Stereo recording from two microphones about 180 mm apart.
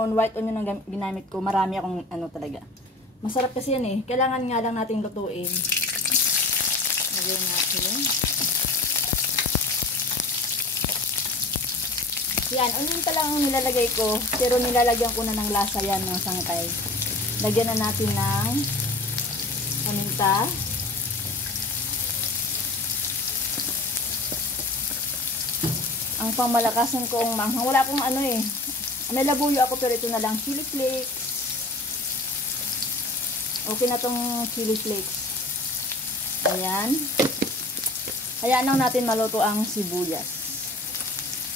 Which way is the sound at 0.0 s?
15° left (ahead or behind).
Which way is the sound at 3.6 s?
35° left (ahead or behind).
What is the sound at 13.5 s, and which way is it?
Frying, 15° left (ahead or behind).